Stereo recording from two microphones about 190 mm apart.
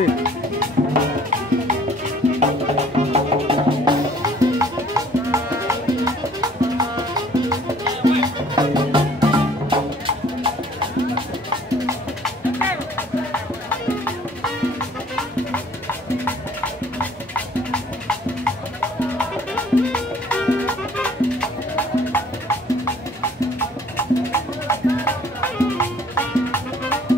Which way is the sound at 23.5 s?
10° left (ahead or behind).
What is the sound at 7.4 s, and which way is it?
Music, 20° right (ahead or behind).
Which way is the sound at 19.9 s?
5° left (ahead or behind).